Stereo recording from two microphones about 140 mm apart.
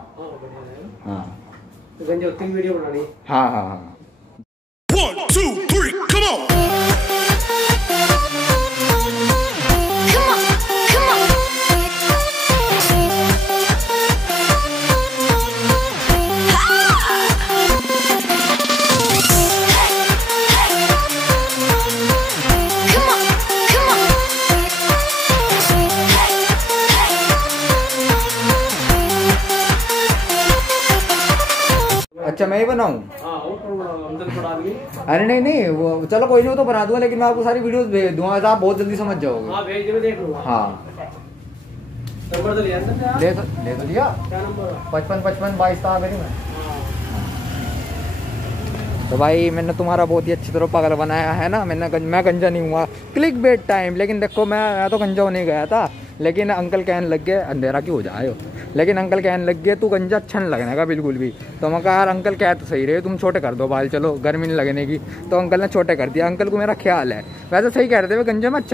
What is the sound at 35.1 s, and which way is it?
A man's voice, 15° left (ahead or behind).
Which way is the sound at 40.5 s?
15° left (ahead or behind).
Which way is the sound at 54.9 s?
Centre (ahead or behind).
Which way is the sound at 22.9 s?
Centre (ahead or behind).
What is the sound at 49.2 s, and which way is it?
Speech, 5° left (ahead or behind).